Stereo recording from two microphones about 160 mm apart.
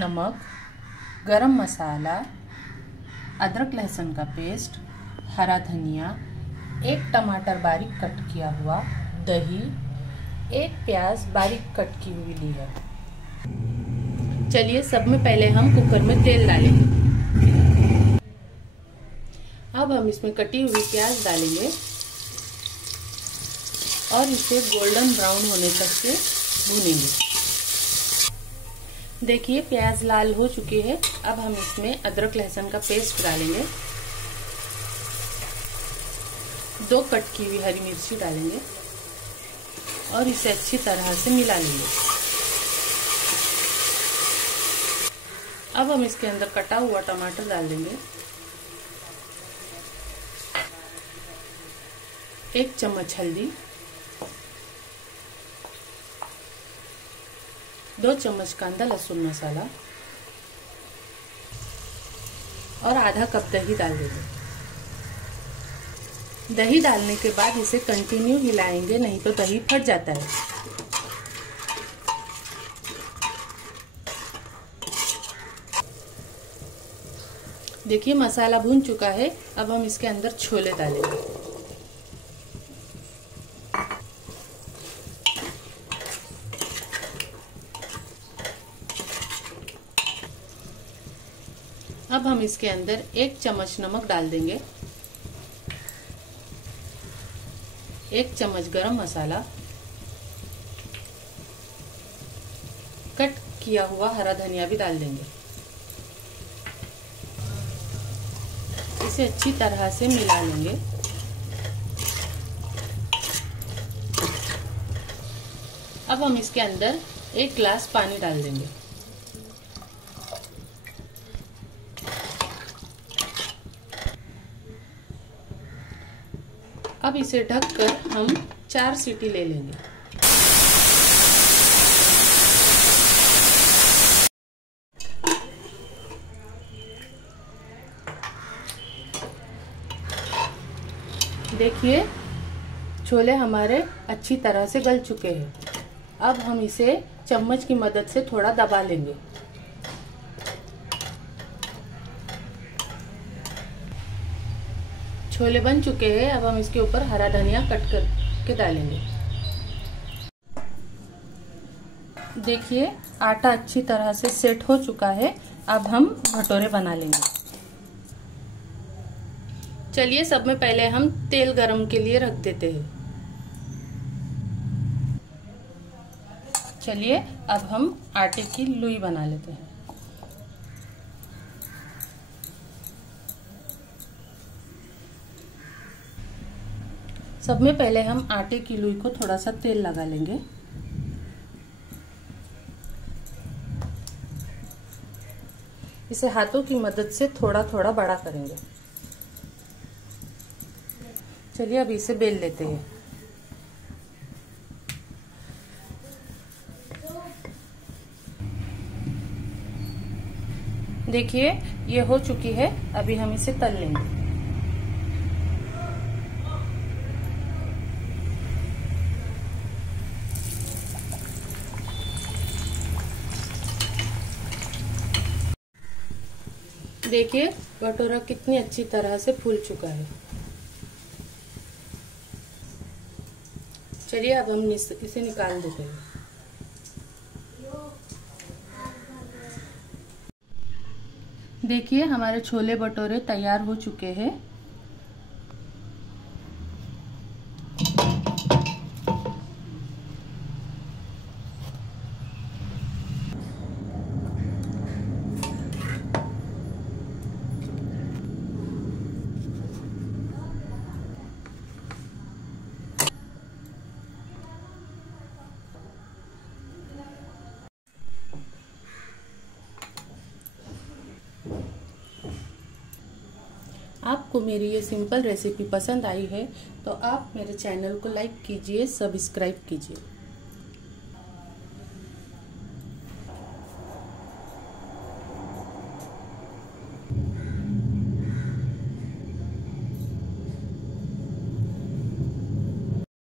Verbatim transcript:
नमक, गरम मसाला, अदरक लहसुन का पेस्ट, हरा धनिया, एक टमाटर बारीक कट किया हुआ, दही, एक प्याज बारीक कट की हुई ली है। चलिए सब में पहले हम कुकर में तेल डालेंगे। अब हम इसमें कटी हुई प्याज डालेंगे और इसे गोल्डन ब्राउन होने तक के भूनेंगे। देखिए प्याज लाल हो चुकी है। अब हम इसमें अदरक लहसुन का पेस्ट डालेंगे, दो कट की हुई हरी मिर्ची डालेंगे और इसे अच्छी तरह से मिला लेंगे। अब हम इसके अंदर कटा हुआ टमाटर डाल देंगे, एक चम्मच हल्दी, दो चम्मच कांदा लहसुन मसाला और आधा कप दही डाल देंगे। दही डालने के बाद इसे कंटिन्यू हिलाएंगे, नहीं तो दही फट जाता है। देखिए मसाला भून चुका है। अब हम इसके अंदर छोले डालेंगे। अब हम इसके अंदर एक चम्मच नमक डाल देंगे, एक चम्मच गरम मसाला, कट किया हुआ हरा धनिया भी डाल देंगे। इसे अच्छी तरह से मिला लेंगे। अब हम इसके अंदर एक गिलास पानी डाल देंगे। अब इसे ढककर हम चार सीटी ले लेंगे। देखिए छोले हमारे अच्छी तरह से गल चुके हैं। अब हम इसे चम्मच की मदद से थोड़ा दबा लेंगे। छोले बन चुके हैं। अब हम इसके ऊपर हरा धनिया कट करके डालेंगे। देखिए आटा अच्छी तरह से सेट हो चुका है। अब हम भटूरे बना लेंगे। चलिए सब में पहले हम तेल गरम के लिए रख देते हैं। चलिए अब हम आटे की लुई बना लेते हैं। सब में पहले हम आटे की लुई को थोड़ा सा तेल लगा लेंगे। इसे हाथों की मदद से थोड़ा थोड़ा बड़ा करेंगे। चलिए अब इसे बेल लेते हैं। देखिए ये हो चुकी है। अभी हम इसे तल लेंगे। देखिए भटूरा कितनी अच्छी तरह से फूल चुका है। चलिए अब हम इसे निकाल देते हैं। देखिए हमारे छोले भटूरे तैयार हो चुके हैं। आपको मेरी ये सिंपल रेसिपी पसंद आई है तो आप मेरे चैनल को लाइक कीजिए, सब्सक्राइब कीजिए।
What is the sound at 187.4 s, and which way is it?
A woman's voice, 25° right (ahead or behind).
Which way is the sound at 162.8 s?
20° right (ahead or behind).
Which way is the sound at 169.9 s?
45° right (ahead or behind).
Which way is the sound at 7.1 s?
30° right (ahead or behind).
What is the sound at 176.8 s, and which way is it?
Speech, 30° right (ahead or behind).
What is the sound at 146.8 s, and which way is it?
A woman's voice, 45° right (ahead or behind).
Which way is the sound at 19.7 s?
45° right (ahead or behind).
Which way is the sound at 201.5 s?
15° right (ahead or behind).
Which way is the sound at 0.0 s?
15° right (ahead or behind).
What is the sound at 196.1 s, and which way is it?
A woman's voice, 20° right (ahead or behind).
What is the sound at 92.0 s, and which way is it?
A woman's voice, 55° right (ahead or behind).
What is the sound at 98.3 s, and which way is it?
A woman's voice, 55° right (ahead or behind).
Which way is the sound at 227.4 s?
50° right (ahead or behind).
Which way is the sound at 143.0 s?
40° right (ahead or behind).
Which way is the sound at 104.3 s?
55° right (ahead or behind).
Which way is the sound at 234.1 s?
65° right (ahead or behind).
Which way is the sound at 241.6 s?
15° right (ahead or behind).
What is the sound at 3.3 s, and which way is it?
A woman's voice, 15° right (ahead or behind).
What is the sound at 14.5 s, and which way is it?
A woman's voice, 55° right (ahead or behind).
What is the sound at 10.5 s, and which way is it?
A woman's voice, 30° right (ahead or behind).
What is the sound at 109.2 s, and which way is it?
A woman's voice, 45° right (ahead or behind).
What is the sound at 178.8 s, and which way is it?
Speech, 35° right (ahead or behind).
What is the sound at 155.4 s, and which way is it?
A woman's voice, 50° right (ahead or behind).